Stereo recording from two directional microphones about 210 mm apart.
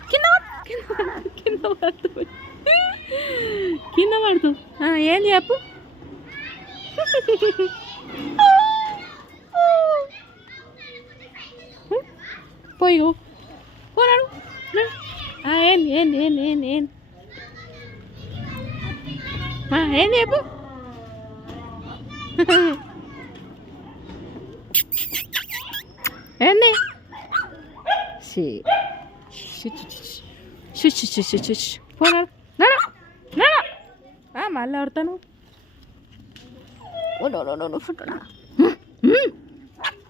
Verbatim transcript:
కింద కింద పడుతుంది కింద పడుతూ ఏం చెప్పు పోయిగో పోరాడు ఏంది ఏంది ఏంది ఏంది ఏంది ఏంది చెప్పు ఏంది పోరాడు మళ్ళీ ఆడతాను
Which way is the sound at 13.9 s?
50° left (ahead or behind).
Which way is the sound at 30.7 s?
50° left (ahead or behind).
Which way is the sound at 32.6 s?
15° left (ahead or behind).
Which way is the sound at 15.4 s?
25° left (ahead or behind).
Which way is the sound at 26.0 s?
15° left (ahead or behind).